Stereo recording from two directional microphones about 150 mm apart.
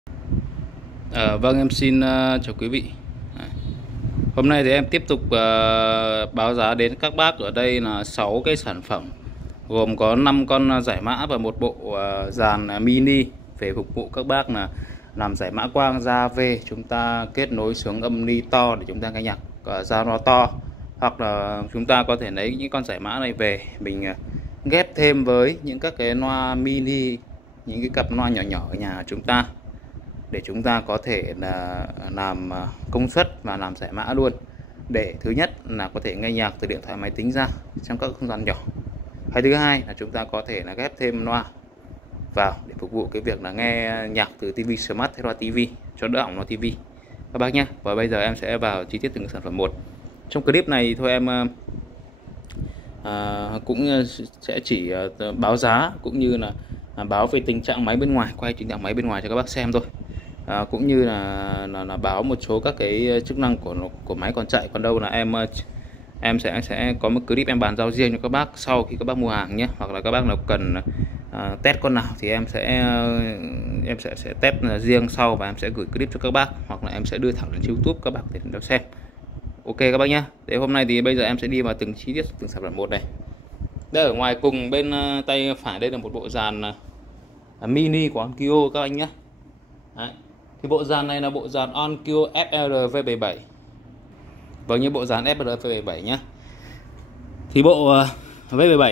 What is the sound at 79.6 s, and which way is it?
Speech, 10° left (ahead or behind).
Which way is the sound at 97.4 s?
45° left (ahead or behind).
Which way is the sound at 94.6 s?
10° left (ahead or behind).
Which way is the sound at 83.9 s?
20° left (ahead or behind).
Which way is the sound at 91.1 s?
40° left (ahead or behind).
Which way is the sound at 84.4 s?
5° right (ahead or behind).